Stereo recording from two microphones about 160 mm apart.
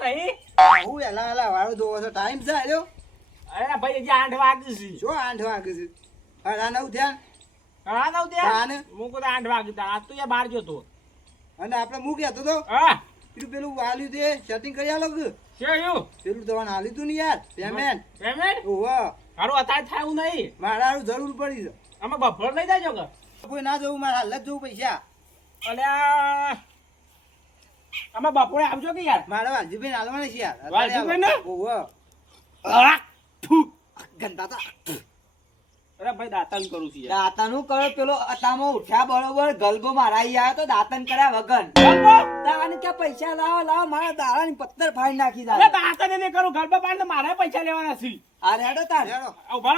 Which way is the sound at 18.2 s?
5° right (ahead or behind).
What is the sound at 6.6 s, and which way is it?
A man's voice, 10° left (ahead or behind).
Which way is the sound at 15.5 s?
Centre (ahead or behind).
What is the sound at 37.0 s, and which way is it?
Speech, 20° left (ahead or behind).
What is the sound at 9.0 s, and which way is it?
A man's voice, 5° right (ahead or behind).